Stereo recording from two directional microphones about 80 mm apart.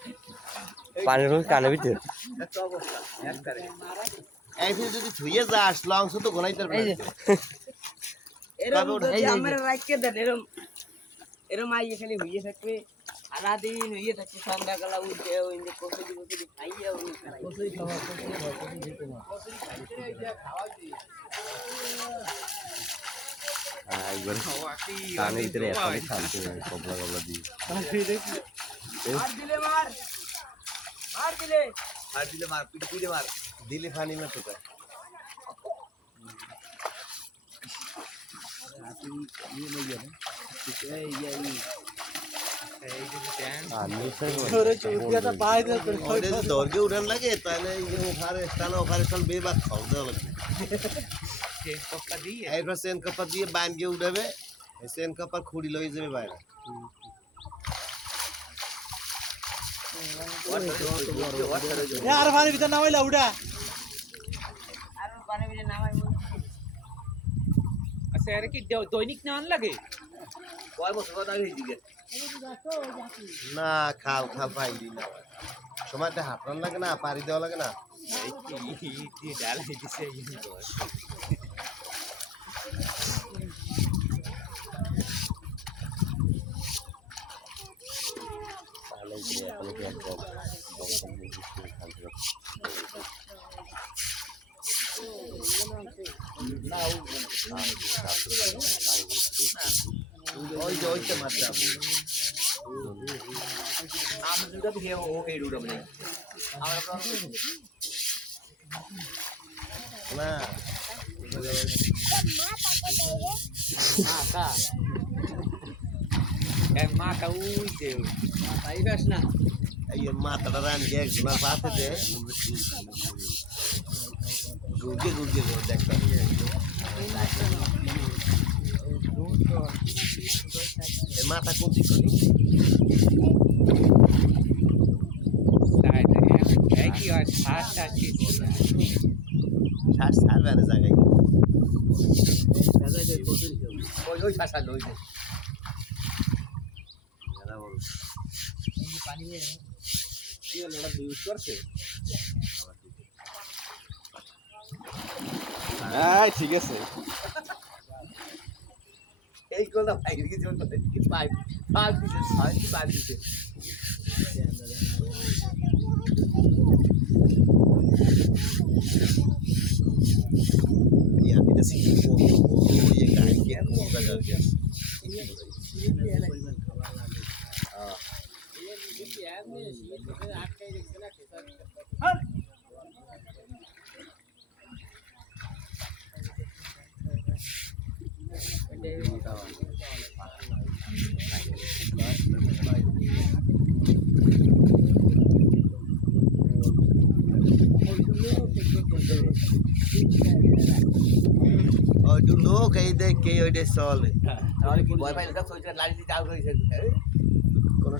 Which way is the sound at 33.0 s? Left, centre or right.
Left.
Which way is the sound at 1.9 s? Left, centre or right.
Left.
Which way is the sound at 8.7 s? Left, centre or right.
Centre.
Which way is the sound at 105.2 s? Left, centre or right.
Centre.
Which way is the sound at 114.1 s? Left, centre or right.
Centre.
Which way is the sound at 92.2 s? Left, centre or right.
Centre.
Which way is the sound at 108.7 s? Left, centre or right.
Centre.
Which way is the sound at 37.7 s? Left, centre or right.
Centre.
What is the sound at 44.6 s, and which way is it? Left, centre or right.
Speech, right.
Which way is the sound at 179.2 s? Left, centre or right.
Centre.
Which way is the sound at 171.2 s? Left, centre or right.
Centre.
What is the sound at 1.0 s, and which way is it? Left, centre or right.
Speech, right.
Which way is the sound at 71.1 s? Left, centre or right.
Centre.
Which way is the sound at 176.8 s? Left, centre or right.
Centre.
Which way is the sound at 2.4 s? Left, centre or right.
Left.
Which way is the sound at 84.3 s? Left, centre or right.
Centre.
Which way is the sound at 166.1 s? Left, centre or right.
Centre.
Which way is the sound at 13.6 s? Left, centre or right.
Left.